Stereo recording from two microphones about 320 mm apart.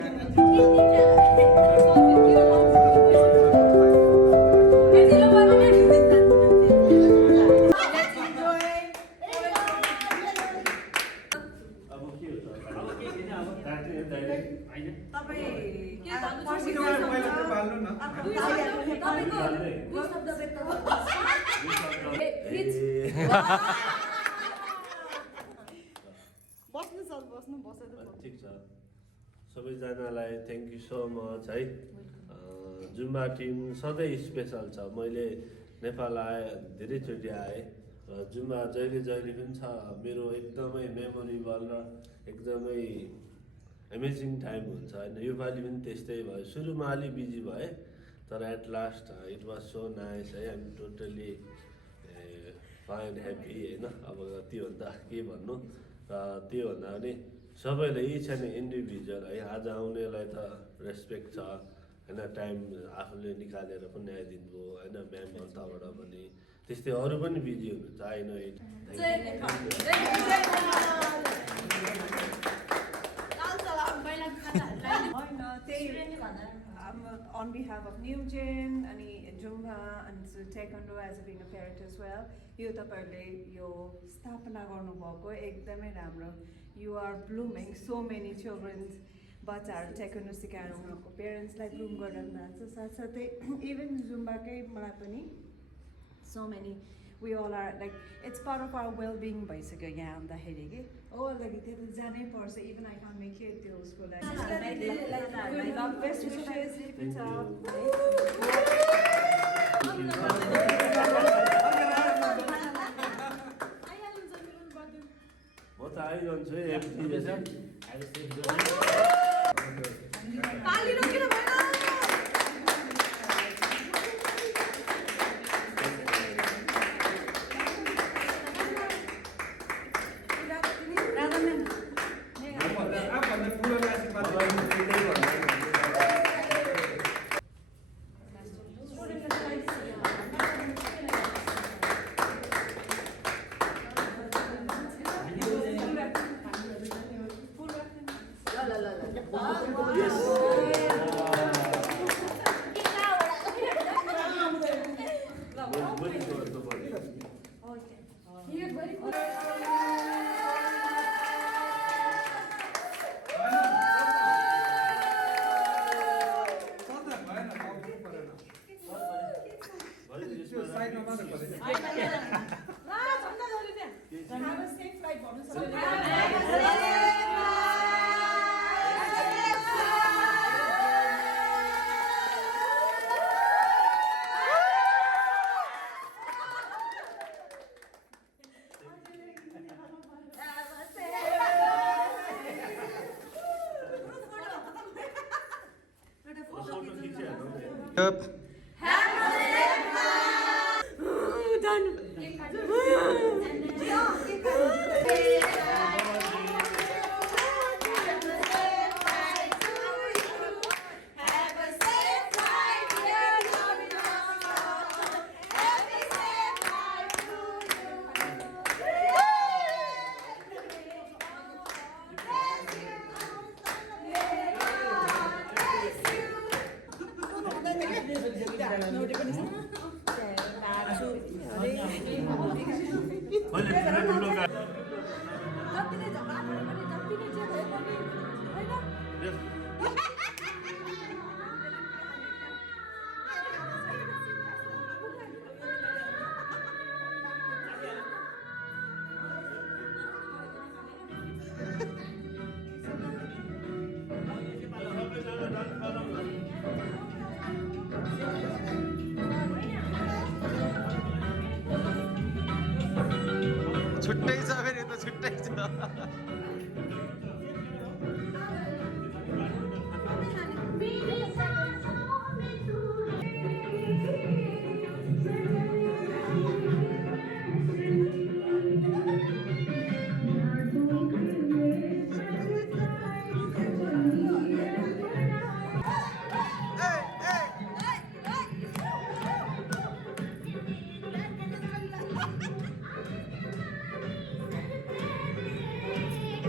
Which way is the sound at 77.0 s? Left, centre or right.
Centre.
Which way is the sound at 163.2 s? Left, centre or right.
Centre.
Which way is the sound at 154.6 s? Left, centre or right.
Centre.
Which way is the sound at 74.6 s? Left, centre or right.
Centre.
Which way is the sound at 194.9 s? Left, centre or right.
Centre.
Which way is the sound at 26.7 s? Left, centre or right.
Centre.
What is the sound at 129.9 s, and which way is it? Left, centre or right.
Clapping, centre.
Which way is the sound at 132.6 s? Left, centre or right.
Centre.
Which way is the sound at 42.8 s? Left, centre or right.
Centre.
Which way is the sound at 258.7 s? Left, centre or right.
Right.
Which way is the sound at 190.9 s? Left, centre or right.
Centre.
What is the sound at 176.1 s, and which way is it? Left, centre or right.
Choir, centre.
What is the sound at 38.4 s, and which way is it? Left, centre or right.
A man's voice, right.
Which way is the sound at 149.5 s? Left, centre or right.
Centre.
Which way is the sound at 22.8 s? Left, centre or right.
Centre.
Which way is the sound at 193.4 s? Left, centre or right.
Centre.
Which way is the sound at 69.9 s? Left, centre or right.
Centre.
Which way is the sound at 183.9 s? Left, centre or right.
Centre.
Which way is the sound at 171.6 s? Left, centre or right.
Centre.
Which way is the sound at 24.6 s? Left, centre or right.
Centre.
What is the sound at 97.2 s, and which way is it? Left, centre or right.
A woman's voice, centre.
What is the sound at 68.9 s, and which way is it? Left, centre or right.
Clapping, centre.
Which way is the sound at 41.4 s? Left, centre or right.
Right.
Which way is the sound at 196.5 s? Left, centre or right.
Centre.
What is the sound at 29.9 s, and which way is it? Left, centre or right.
A man's voice, centre.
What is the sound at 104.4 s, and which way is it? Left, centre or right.
A woman's voice, centre.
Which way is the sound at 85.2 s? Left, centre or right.
Centre.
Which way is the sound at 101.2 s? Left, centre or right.
Centre.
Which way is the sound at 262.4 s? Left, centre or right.
Centre.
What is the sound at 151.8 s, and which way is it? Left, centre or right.
Clapping, centre.